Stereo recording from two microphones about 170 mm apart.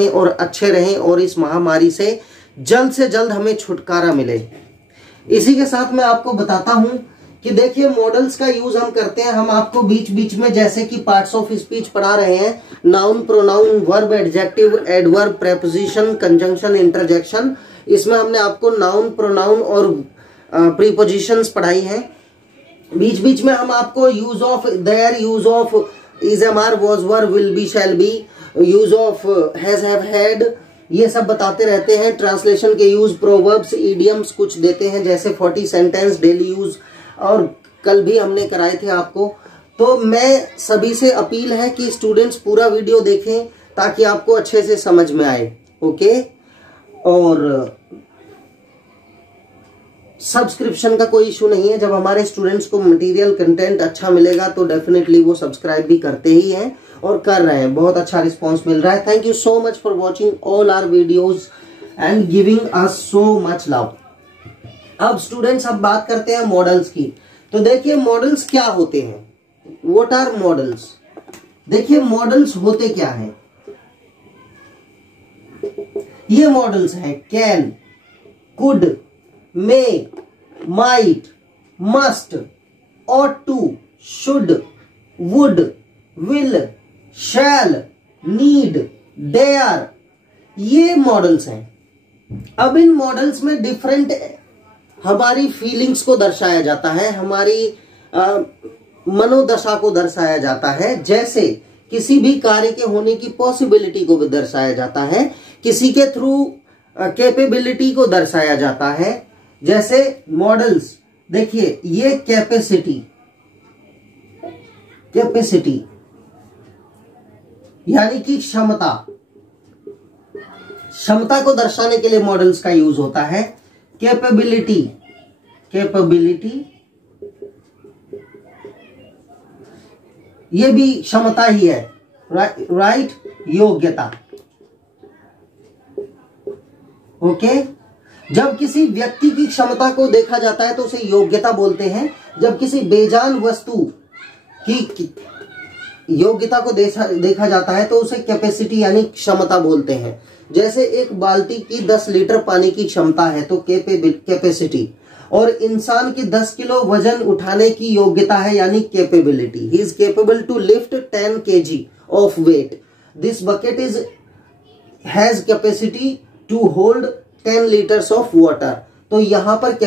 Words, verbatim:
और अच्छे रहें और इस महामारी से जल्द से जल्द हमें छुटकारा मिले। इसी के साथ मैं आपको बताता हूं कि देखिए मॉडल्स का यूज हम करते हैं। हम आपको बीच बीच में जैसे कि पार्ट्स ऑफ स्पीच पढ़ा रहे हैं, noun, pronoun, verb, adjective, adverb, preposition, conjunction, interjection. इसमें हमने आपको नाउन, प्रोनाउन और प्रीपोजिशंस पढ़ाई हैं। बीच बीच में हम आपको use of their, use of is, M, are, was, were, will be, shall be, use of has, have, had, ये सब बताते रहते हैं। ट्रांसलेशन के यूज, प्रोवर्ब्स, इडियम्स कुछ देते हैं जैसे फोर्टी सेंटेंस, डेली यूज, और कल भी हमने कराए थे आपको। तो मैं सभी से अपील है कि स्टूडेंट्स पूरा वीडियो देखें ताकि आपको अच्छे से समझ में आए। ओके, और सब्सक्रिप्शन का कोई इशू नहीं है। जब हमारे स्टूडेंट्स को मटेरियल कंटेंट अच्छा मिलेगा तो डेफिनेटली वो सब्सक्राइब भी करते ही हैं और कर रहे हैं। बहुत अच्छा रिस्पांस मिल रहा है। Thank you so much for watching all our videos and giving us so much love. अब स्टूडेंट्स अब बात करते हैं मॉडल्स की। तो देखिए मॉडल्स क्या होते हैं, व्हाट आर मॉडल्स। देखिए मॉडल्स होते क्या हैं। ये मॉडल्स हैं can, could, may, might, must, ought to, should, would, will, shall, need, dare, ये मॉडल्स हैं। अब इन मॉडल्स में डिफरेंट हमारी फीलिंग्स को दर्शाया जाता है, हमारी आ, मनोदशा को दर्शाया जाता है। जैसे किसी भी कार्य के होने की पॉसिबिलिटी को भी दर्शाया जाता है, किसी के थ्रू कैपेबिलिटी को दर्शाया जाता है। जैसे मॉडल्स देखिए, ये कैपेसिटी, कैपेसिटी यानी कि क्षमता, क्षमता को दर्शाने के लिए मॉडल्स का यूज होता है। कैपेबिलिटी, कैपेबिलिटी ये भी क्षमता ही है, राइट, योग्यता। ओके, जब किसी व्यक्ति की क्षमता को देखा जाता है तो उसे योग्यता बोलते हैं। जब किसी बेजान वस्तु की योग्यता को देखा देखा जाता है तो उसे कैपेसिटी यानी क्षमता बोलते हैं। जैसे एक बाल्टी की दस लीटर पानी की क्षमता है तो कैपेसिटी, और इंसान की दस किलो वजन उठाने की योग्यता है यानी capability. He is capable to lift ten KG of weight. This bucket is has capacity to hold ten litres of water. तो यहां पर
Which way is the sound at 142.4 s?
25° left (ahead or behind).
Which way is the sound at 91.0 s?
25° left (ahead or behind).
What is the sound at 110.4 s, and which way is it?
Speech, 15° left (ahead or behind).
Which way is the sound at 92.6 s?
10° left (ahead or behind).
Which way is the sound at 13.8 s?
10° left (ahead or behind).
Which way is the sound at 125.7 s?
5° left (ahead or behind).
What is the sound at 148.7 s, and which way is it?
Speech, 20° left (ahead or behind).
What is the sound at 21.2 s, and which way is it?
Speech, 5° left (ahead or behind).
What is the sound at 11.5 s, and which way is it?
Speech, 30° left (ahead or behind).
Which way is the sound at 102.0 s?
25° left (ahead or behind).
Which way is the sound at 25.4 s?
10° left (ahead or behind).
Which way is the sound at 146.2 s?
20° left (ahead or behind).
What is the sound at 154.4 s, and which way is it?
Speech, 20° left (ahead or behind).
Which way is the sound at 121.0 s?
20° left (ahead or behind).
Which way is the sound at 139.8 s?
25° left (ahead or behind).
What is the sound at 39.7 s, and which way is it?
Speech, 20° left (ahead or behind).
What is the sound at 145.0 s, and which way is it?
Speech, 20° left (ahead or behind).